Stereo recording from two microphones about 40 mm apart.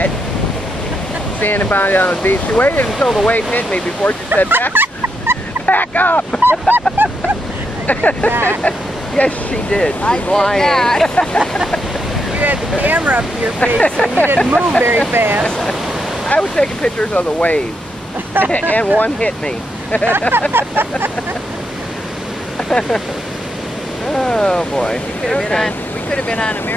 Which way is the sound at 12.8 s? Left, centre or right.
Right.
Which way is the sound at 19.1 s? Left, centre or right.
Centre.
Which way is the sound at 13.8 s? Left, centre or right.
Left.